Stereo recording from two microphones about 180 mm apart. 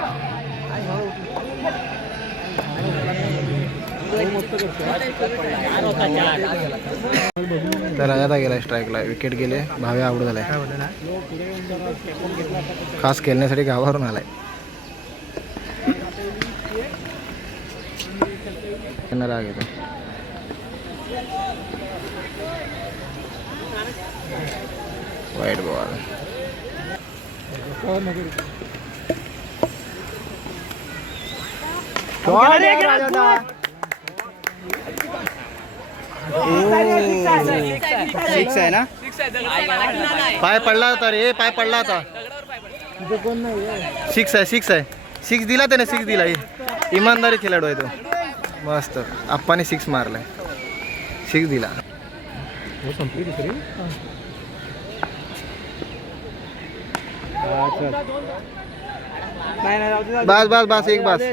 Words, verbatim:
तर राजा गेला स्ट्राईकला, विकेट गेले, भावे आउट झालाय. खास खेळण्यासाठी गावावरून आलाय. राग येतो. वाईट बॉल. सिक्स आहे ना. पाय पडला होता रे, पाय पडला होता. सिक्स आहे, सिक्स आहे. सिक्स दिला त्याने, सिक्स दिला. इमानदारी खेळाडू आहे तो. मस्त. आप्पाने सिक्स मारलाय, सिक्स दिला. संपली दुसरी. बस बस बस एक बस.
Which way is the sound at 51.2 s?
5° left (ahead or behind).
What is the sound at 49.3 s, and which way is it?
Speech, 5° left (ahead or behind).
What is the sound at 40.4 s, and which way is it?
Speech, centre (ahead or behind).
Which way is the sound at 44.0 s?
Centre (ahead or behind).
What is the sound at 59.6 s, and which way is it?
Speech, 55° left (ahead or behind).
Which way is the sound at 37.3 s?
30° left (ahead or behind).